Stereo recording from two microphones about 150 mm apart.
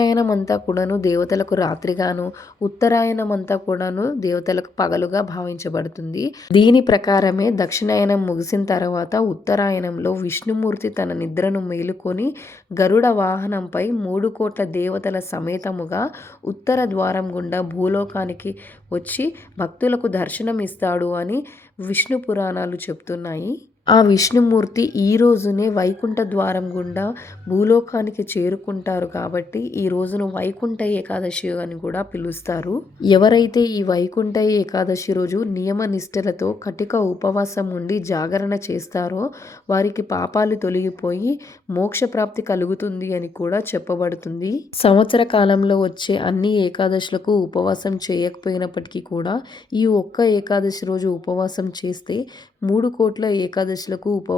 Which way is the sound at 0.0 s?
25° left (ahead or behind).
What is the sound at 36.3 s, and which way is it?
A woman's voice, 20° left (ahead or behind).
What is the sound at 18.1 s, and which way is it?
Speech, 15° left (ahead or behind).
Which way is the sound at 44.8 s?
35° left (ahead or behind).